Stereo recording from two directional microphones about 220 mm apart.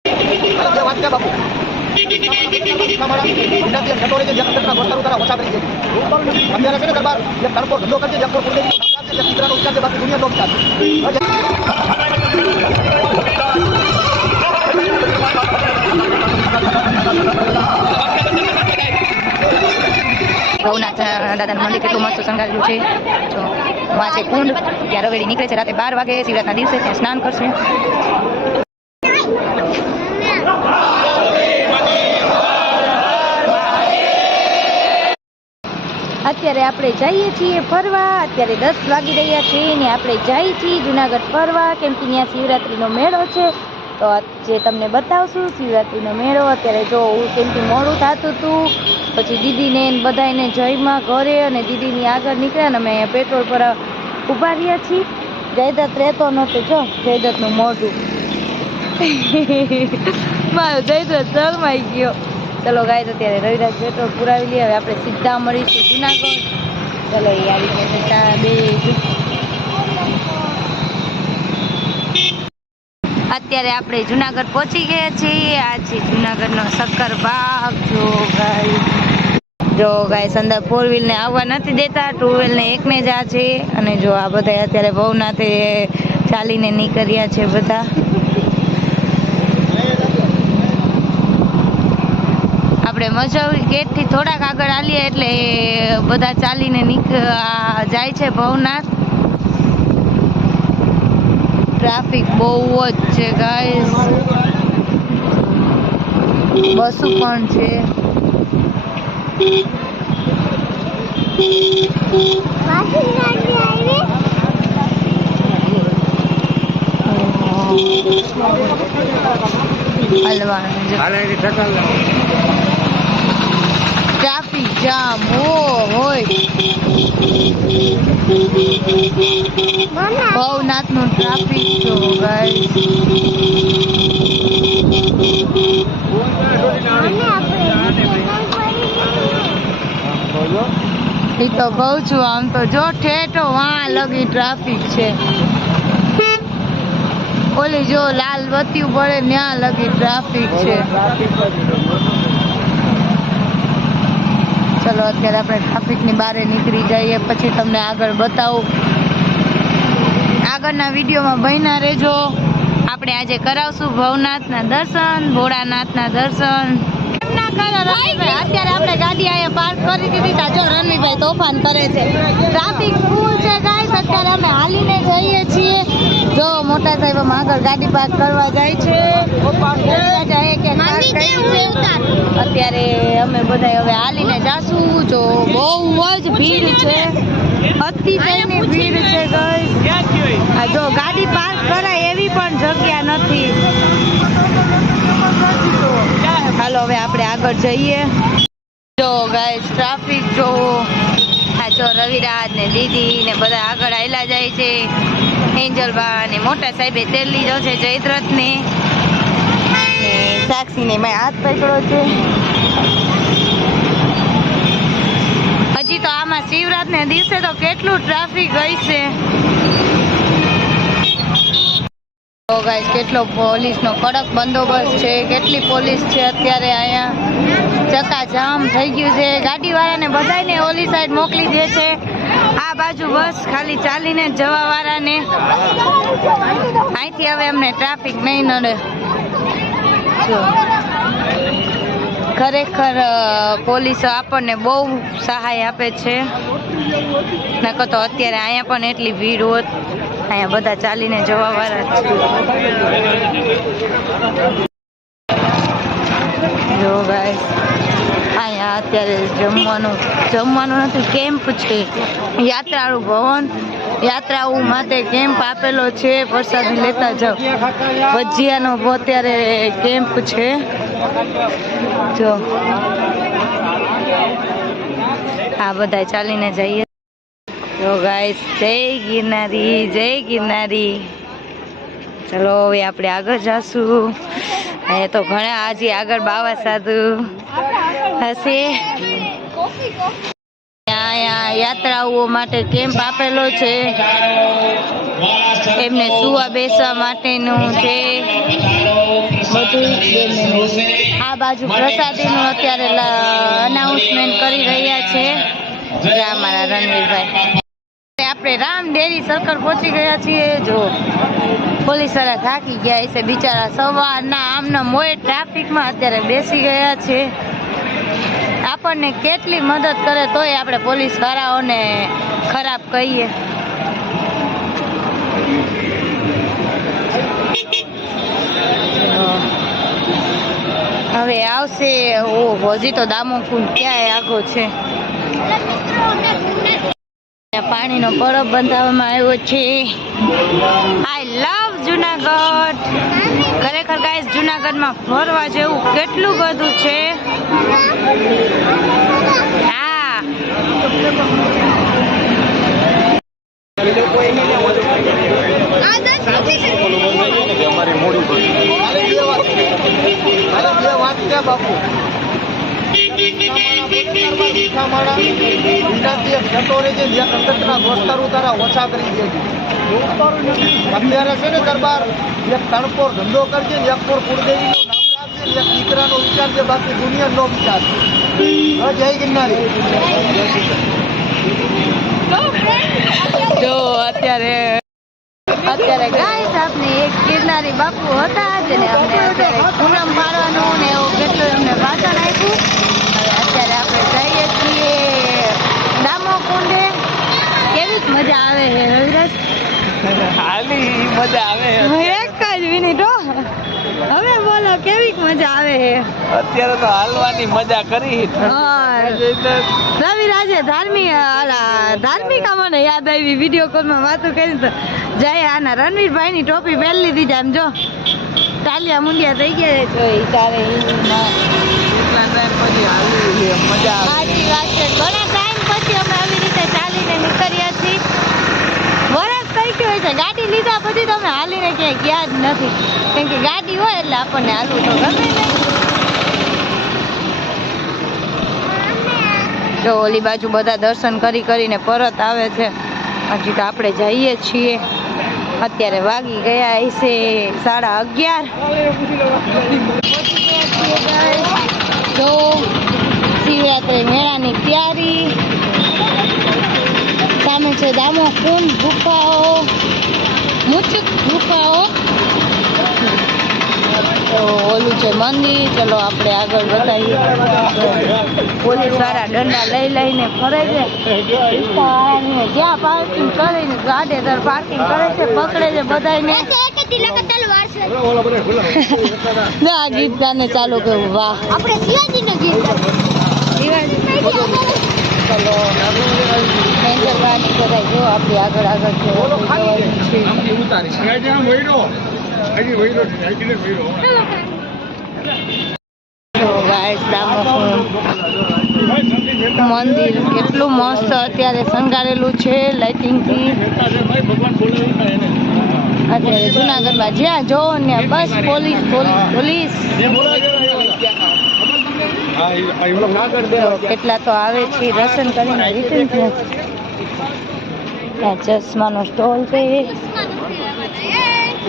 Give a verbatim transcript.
વાત બાપુ ઘટોળે છે જ્યાં અંદરના ગોસ્તારો તારા ઓછા કરી છે અત્યારે છે ને દરબાર જે તડકો ધંધો કરશે જ્યાં કોઈ કુલદેવી જે ચિત્રાનો વિચાર છે બાકી દુનિયાનો વિચાર ભવનાથ દાદાનું મંદિર કેટલું મસ્ત શણગારેલું છે. તો વાં છે કુંડ, ત્યાં રવેડી નીકળે છે રાતે બાર વાગે શિવરાતના દિવસે, ત્યાં સ્નાન કરશે. અત્યારે આપણે જઈએ છીએ ફરવા. અત્યારે દસ વાગી રહ્યા છે ને આપણે જઈએ છીએ જુનાગઢ ફરવા, કેમ કે ત્યાં શિવરાત્રિનો મેળો છે. તો જે તમને બતાવશું શિવરાત્રિનો મેળો. અત્યારે જો કેમ કે મોડું થતું હતું, પછી દીદીને બધાને જયમાં ઘરે અને દીદીની આગળ નીકળ્યા ને અમે અહીંયા પેટ્રોલ પર ઊભા રહ્યા છીએ. જયદત્ત રહેતો નહોતો, જો જયદત્તનું મોઢું મારો જયદત્ત શરમાઈ ગયો. ચલો ગાય, અત્યારે રવિરાજ પેટ્રોલ પુરાવી લઈએ. હવે આપણે સીધા મળીશું જુનાગઢ. ચલો એ આવી ગયા બે. અત્યારે આપણે જુનાગઢ પહોંચી ગયા છીએ. આ છે જુનાગઢનો શક્કર બાગ. જો ગાય જો ગાય અંદર ફોર વ્હીલને આવવા નથી દેતા, ટુ વ્હીલને એકને જ આ છે. અને જો આ બધા અત્યારે ભવનાથે ચાલીને નીકળ્યા છે બધા. આપણે મજૂરી ગેટથી થોડાક આગળ આવીએ એટલે બધા ચાલીને નીક જાય છે ભવનાથ. ટ્રાફિક બહુ જ છે ગાઈસ, બસો પણ છે. ટ્રાફિક જામ હોય ભવનાથ નું ટ્રાફિક. જો ગાઈસ એ તો કહું છું, આમ તો જો ઠેઠો વાં લગી ટ્રાફિક છે. ઓલી જો લાલ બત્તી પડે ત્યાં લગી ટ્રાફિક છે. ચલો અત્યારે આપણે ટ્રાફિકની બહાર નીકળી જઈએ, પછી તમને આગળ બતાવું. આગળના વિડીયોમાં બન્યા રહેજો. આપણે આજે કરાવશું ભવનાથના દર્શન, ભોળાનાથના દર્શન. અત્યારે આપણે ગાડી અહીંયા પાર્ક કરી દીધી. જો રણવીભાઈ તોફાન કરે છે, ટ્રાફિક ફૂલ છે ગાઈસ. અત્યારે અમે હાલીને જઈએ છીએ. જો મોટા સાહેબ આગળ ગાડી પાર્ક કરવા જાય છે. અત્યારે અમે બધા હવે હાલીને જાશું. જો બહુ જ ભીડ છે, અતિશયની ભીડ છે ગાઈસ. આ જો ગાડી પાર્ક કરાય એવી પણ જગ્યા નથી. હાલો હવે આપણે આગળ જઈએ. જો ગાઈસ ટ્રાફિક જો આ જો રવિરાજ ને દીદી ને બધા આગળ આયલા જાય છે. એન્જલબા ને મોટા સાહેબે તેલ લીધો છે જયદ્રથ ને, સાક્ષી ને મેં હાથ પકડ્યો છે. હજી તો આમાં શિવરાત ને દિવસે તો કેટલું ટ્રાફિક હોય છે. તો ગાઈસ કેટલો પોલીસનો કડક બંદોબસ્ત છે, કેટલી પોલીસ છે અત્યારે અહીંયા. ચકાજામ થઈ ગયું છે. ગાડીવાળાને બધાને ઓલી સાઈડ મોકલી દે છે. આ બાજુ બસ ખાલી ચાલીને જવા વાળાને. અહીંથી હવે અમને ટ્રાફિક નહીં નડે. જો ખરેખર પોલીસ આપણને બહુ સહાય આપે છે. નકર તો અત્યારે અહીંયા પણ એટલી ભીડ હોત. અહીંયા બધા ચાલીને જવા વાળા છે. જો ગાઈસ અહીંયા અત્યારે જમવાનું જમવાનું નથી, કેમ્પ છે. યાત્રાળુ ભવન યાત્રાઓ માટે કેમ્પ આપેલો છે. પ્રસાદી લેતા જાઓ. ભજીયાનો અત્યારે કેમ્પ છે. જો આ બધા ચાલીને જઈએ. તો ગાઈસ જય ગિરનારી જય ગિરનારી. ચલો હવે આપણે આગળ જાશું. એ તો ઘણા હજી આગળ બાવા સાધુ હશે. અહીંયા યાત્રાઓ માટે કેમ્પ આપેલો છે, એમને સુવા બેસવા માટેનું છે બધું. આ બાજુ પ્રસાદીનું અત્યારે અનાઉન્સમેન્ટ કરી રહ્યા છે અમારા રણવીરભાઈ. આપણે રામ ડેરી સર્કલ પહોંચી ગયા છીએ. જો પોલીસ વાળા થાકી ગયા છે બિચારા, સવારના આમના મોય ટ્રાફિકમાં અત્યારે બેસી ગયા છે. આપણને કેટલી મદદ કરે તોય આપણે પોલીસ વાળાઓને ખરાબ કહીએ. હવે આવશે. ઓ હજી તો દામોકુંડ ક્યાંય આગો છે. પાણીનો પરબ બંધાવવામાં આવ્યો છે. આઈ લવ જુનાગઢ. ખરેખર ગાઈસ જુનાગઢમાં ફરવા જેવું કેટલું બધું છે. હા ઓછા કરી દેજો. અત્યારે છે ને દરબાર એક તણપોર ધંધો કરજે ને એક પોર કુળદેવી નું નામ રાખજે, એક દીકરાનો વિચાર છે, બાકી દુનિયા નો વિચાર. જય ગિરનારી. જો અત્યારે અત્યારે ગાઈસ આપને એક ગિરનારી બાપુ હતા જેને અમને અત્યારે પૂનમ પાડવાનું ને એવું કેટલું એમને ભાષણ આપ્યું. હવે અત્યારે આપણે જઈએ છીએ દામોકુંડે. કેવી મજા આવે છે રવિરાજ? હાલી મજા આવે. એક જ મિનિટ હો, હવે બોલો કેવી મજા આવે છે? અત્યારે તો હાલવાની મજા કરી. રવિરાજે ધાર્મિક ધાર્મિકા મને યાદ આવી વિડીયો કોલમાં વાતો કરી તો જય આના રણવીરભાઈ ની ટોપી પહેરી લીધી છે. આમ જો ટાલિયા મુંડિયા થઈ ગયા છે. તારે સાચી વાત છે. ઘણા ટાઈમ પછી અમે આવી રીતે ચાલીને નીકળ્યા છીએ. વરસ થઈ ગયું છે ગાડી લીધા પછી તો અમે હાલીને ક્યાંય ગયા જ નથી, કેમ કે ગાડી હોય એટલે આપણને હાલવું તો ગમે નહીં. જો ઓલી બાજુ બધા દર્શન કરી કરીને પરત આવે છે. હજી તો આપણે જઈએ છીએ. અત્યારે વાગી ગયા હશે સાડા અગિયાર. જો શિવરાત્રી મેળાની તૈયારી. સામે છે દામોકુંડ ગુફાઓ, મુચક ગુફાઓ. તો ઓલું છે મંદિર. ચલો આપણે આગળ બતાવીએ. પોલીસ વાળા દંડા લઈ લઈને ફરે છે. જ્યાં પાર્કિંગ કરીને ગાડેદાર પાર્કિંગ કરે છે પકડે છે બધાને. આ ગીત ગાને ચાલુ કરવું. વાહ આપણે શિવાજી નું ગીત. ચલો મેંજરવાની બધા જો આપણી આગળ આગળ છે. મંદિર કેટલું મસ્ત અત્યારે શણગારેલું છે લાઇટિંગથી. અત્યારે જુનાગઢમાં જ્યાં જોવો ને બસ પોલીસ પોલીસ પોલીસ. કેટલા તો આવે છે દર્શન કરીને રિટર્ન થયા. ત્યાં ચશ્માનો સ્ટોલ છે.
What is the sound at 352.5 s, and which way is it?
Vehicle, centre (ahead or behind).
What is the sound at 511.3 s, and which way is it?
Cricket, centre (ahead or behind).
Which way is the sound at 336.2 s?
15° left (ahead or behind).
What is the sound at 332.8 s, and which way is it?
Speech, 5° right (ahead or behind).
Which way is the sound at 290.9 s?
Centre (ahead or behind).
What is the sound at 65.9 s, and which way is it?
Speech, centre (ahead or behind).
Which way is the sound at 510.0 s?
30° left (ahead or behind).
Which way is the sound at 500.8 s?
15° left (ahead or behind).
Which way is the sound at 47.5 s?
Centre (ahead or behind).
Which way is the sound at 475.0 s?
15° left (ahead or behind).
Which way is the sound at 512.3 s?
30° left (ahead or behind).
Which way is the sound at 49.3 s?
5° right (ahead or behind).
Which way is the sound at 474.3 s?
Centre (ahead or behind).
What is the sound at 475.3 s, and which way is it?
Speech, centre (ahead or behind).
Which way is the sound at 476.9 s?
40° left (ahead or behind).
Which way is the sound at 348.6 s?
Centre (ahead or behind).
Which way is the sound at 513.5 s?
15° left (ahead or behind).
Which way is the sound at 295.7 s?
Centre (ahead or behind).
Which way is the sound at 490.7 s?
55° right (ahead or behind).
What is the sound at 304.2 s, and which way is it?
A man's voice, centre (ahead or behind).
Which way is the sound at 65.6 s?
15° right (ahead or behind).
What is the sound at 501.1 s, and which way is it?
Speech, centre (ahead or behind).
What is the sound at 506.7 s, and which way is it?
Speech, centre (ahead or behind).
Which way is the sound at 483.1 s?
Centre (ahead or behind).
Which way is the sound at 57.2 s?
Centre (ahead or behind).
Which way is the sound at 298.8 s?
35° left (ahead or behind).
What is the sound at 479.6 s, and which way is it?
Speech, 20° right (ahead or behind).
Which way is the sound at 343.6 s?
Centre (ahead or behind).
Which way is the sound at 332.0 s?
10° right (ahead or behind).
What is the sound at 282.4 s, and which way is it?
Speech, 15° left (ahead or behind).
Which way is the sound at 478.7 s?
35° right (ahead or behind).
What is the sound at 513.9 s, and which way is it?
Speech, 10° right (ahead or behind).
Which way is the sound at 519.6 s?
Centre (ahead or behind).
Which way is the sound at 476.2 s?
15° left (ahead or behind).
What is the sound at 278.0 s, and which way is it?
Speech, 5° left (ahead or behind).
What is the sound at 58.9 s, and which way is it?
Speech, centre (ahead or behind).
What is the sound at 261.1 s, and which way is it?
Speech, centre (ahead or behind).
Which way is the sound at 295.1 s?
30° left (ahead or behind).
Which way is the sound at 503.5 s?
30° left (ahead or behind).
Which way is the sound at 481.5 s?
15° right (ahead or behind).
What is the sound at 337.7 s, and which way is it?
Speech, 15° left (ahead or behind).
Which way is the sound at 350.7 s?
Centre (ahead or behind).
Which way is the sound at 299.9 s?
15° left (ahead or behind).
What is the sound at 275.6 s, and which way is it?
Speech, centre (ahead or behind).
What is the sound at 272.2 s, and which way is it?
Speech, centre (ahead or behind).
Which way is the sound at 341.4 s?
Centre (ahead or behind).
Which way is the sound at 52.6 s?
5° right (ahead or behind).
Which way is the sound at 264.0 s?
Centre (ahead or behind).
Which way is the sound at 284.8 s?
5° right (ahead or behind).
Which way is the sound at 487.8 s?
15° right (ahead or behind).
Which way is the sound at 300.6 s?
Centre (ahead or behind).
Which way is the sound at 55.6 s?
5° right (ahead or behind).